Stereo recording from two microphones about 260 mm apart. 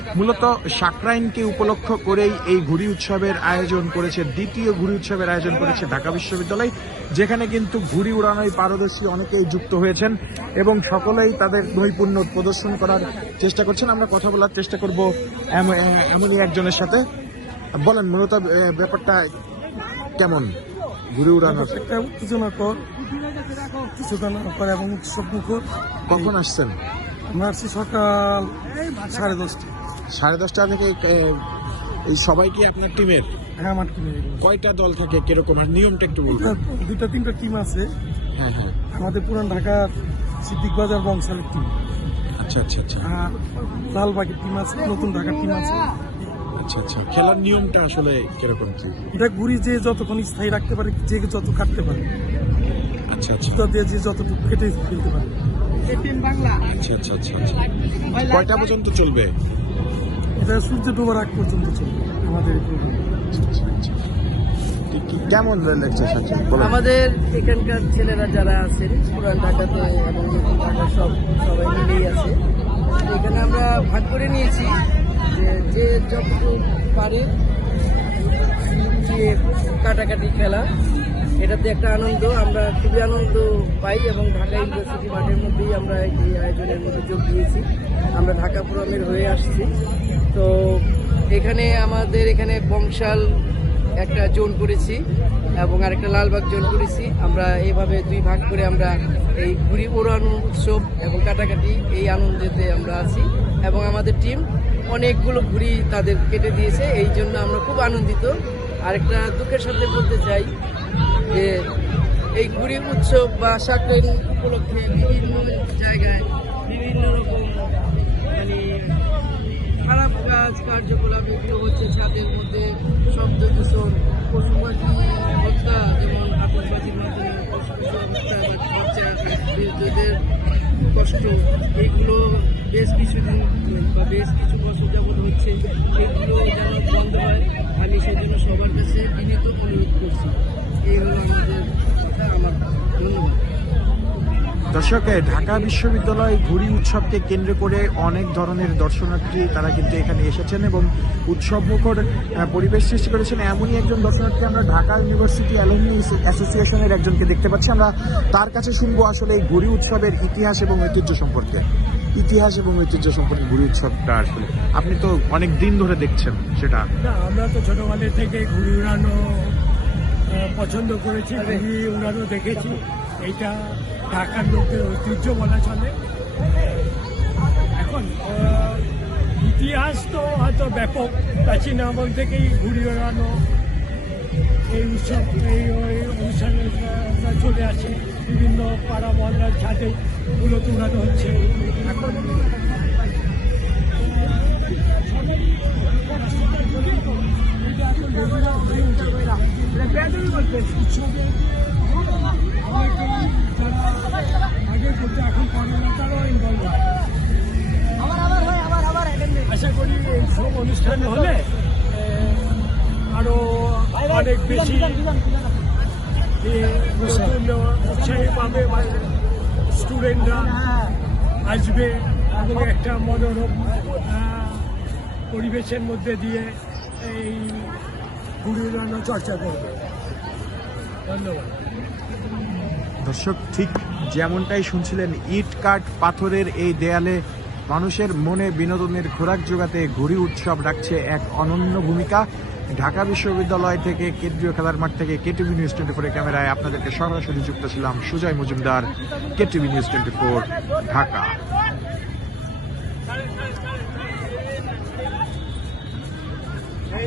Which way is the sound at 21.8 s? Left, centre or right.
Centre.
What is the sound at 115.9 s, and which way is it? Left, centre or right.
Speech, right.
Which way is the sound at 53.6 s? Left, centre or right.
Centre.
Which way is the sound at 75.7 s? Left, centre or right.
Centre.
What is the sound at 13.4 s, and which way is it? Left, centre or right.
A man's voice, centre.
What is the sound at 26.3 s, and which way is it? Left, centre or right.
Speech, centre.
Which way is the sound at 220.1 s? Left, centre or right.
Centre.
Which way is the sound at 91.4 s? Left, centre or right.
Centre.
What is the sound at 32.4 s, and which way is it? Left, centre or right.
Speech, right.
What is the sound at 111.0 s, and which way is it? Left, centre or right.
Music, right.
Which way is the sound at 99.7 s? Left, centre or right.
Centre.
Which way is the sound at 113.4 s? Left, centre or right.
Centre.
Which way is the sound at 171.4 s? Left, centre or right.
Centre.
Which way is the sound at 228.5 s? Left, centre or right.
Centre.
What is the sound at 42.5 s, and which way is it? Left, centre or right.
Speech, right.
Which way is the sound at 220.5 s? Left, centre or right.
Centre.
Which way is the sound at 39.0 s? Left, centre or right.
Centre.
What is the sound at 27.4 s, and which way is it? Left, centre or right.
Speech, centre.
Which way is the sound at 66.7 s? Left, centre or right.
Centre.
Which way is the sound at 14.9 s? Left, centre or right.
Right.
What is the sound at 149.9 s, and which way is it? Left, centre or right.
Speech, centre.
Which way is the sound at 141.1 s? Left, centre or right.
Right.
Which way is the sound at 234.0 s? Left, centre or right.
Centre.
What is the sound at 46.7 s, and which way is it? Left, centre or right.
A man's voice, right.